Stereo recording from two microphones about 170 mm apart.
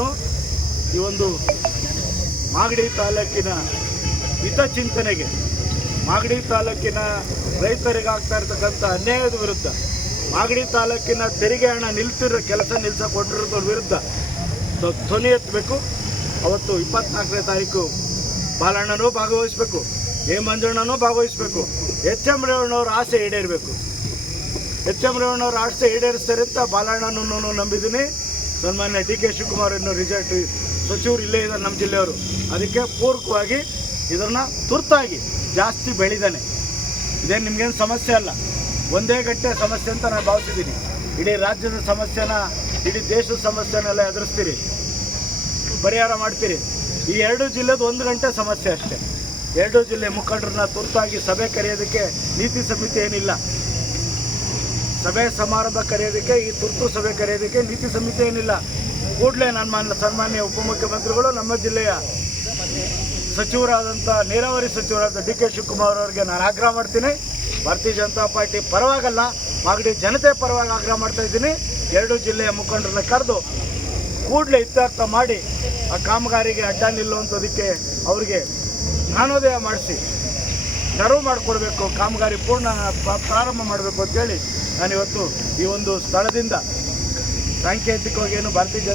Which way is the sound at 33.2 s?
10° right (ahead or behind).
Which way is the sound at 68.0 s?
5° right (ahead or behind).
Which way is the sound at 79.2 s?
15° right (ahead or behind).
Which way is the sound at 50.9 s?
5° right (ahead or behind).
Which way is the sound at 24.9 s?
15° right (ahead or behind).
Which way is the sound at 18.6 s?
10° right (ahead or behind).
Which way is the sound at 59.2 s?
20° right (ahead or behind).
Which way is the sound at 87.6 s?
5° right (ahead or behind).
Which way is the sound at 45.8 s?
15° right (ahead or behind).